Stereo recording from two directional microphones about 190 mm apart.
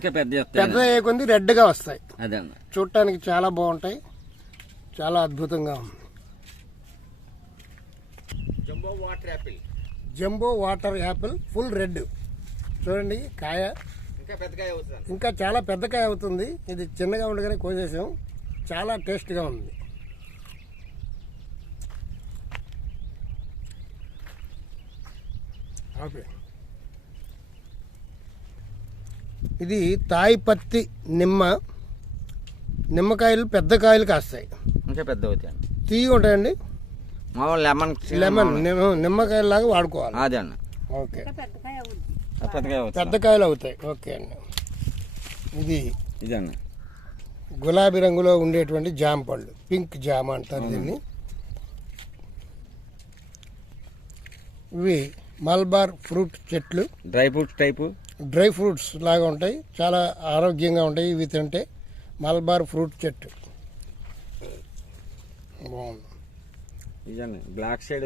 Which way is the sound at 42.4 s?
5° left (ahead or behind).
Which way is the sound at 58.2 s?
5° right (ahead or behind).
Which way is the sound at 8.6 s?
60° left (ahead or behind).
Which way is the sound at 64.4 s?
55° left (ahead or behind).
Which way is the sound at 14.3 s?
60° left (ahead or behind).